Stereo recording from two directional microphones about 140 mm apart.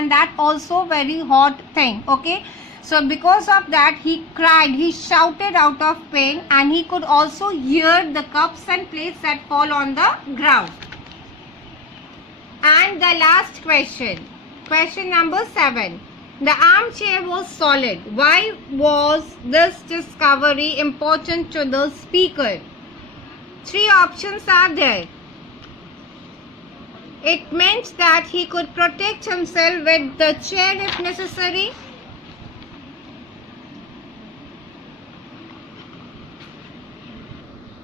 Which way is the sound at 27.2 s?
10° left (ahead or behind).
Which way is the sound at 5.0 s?
30° left (ahead or behind).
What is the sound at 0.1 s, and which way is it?
A woman's voice, 20° left (ahead or behind).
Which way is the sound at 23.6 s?
5° left (ahead or behind).